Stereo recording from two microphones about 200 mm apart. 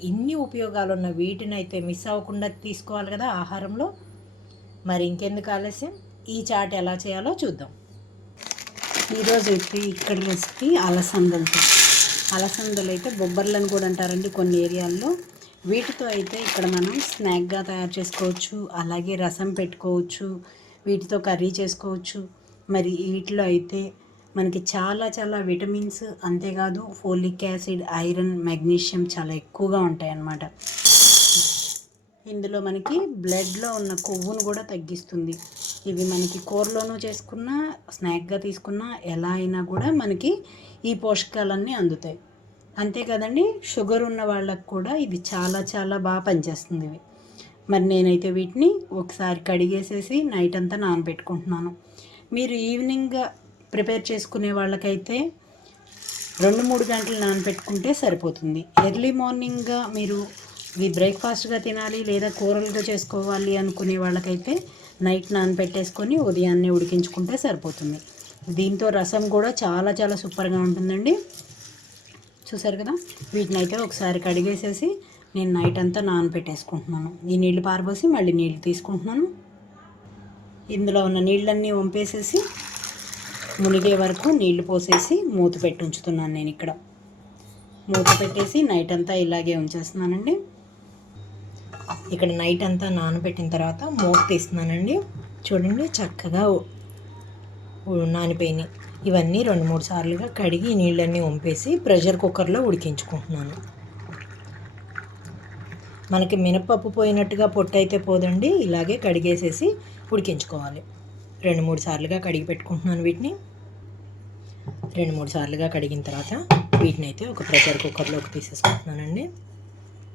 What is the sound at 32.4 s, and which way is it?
Speech, 30° left (ahead or behind).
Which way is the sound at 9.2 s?
50° left (ahead or behind).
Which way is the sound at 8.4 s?
50° left (ahead or behind).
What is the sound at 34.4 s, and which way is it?
Speech, 25° left (ahead or behind).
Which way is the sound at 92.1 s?
30° left (ahead or behind).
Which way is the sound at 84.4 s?
35° left (ahead or behind).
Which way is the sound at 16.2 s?
50° left (ahead or behind).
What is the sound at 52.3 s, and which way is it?
Speech, 30° left (ahead or behind).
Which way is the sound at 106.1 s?
30° left (ahead or behind).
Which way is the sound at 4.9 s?
25° left (ahead or behind).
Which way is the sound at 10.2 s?
30° left (ahead or behind).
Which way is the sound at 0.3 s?
25° left (ahead or behind).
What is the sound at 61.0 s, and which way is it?
Speech, 25° left (ahead or behind).